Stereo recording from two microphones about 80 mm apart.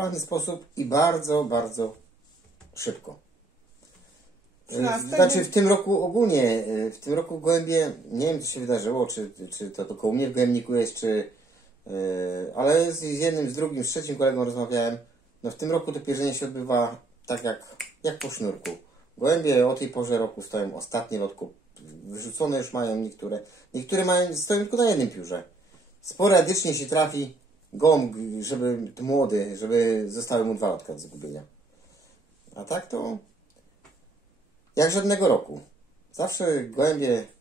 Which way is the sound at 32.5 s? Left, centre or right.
Left.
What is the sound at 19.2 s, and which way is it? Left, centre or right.
Speech, left.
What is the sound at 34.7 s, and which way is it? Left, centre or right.
Speech, left.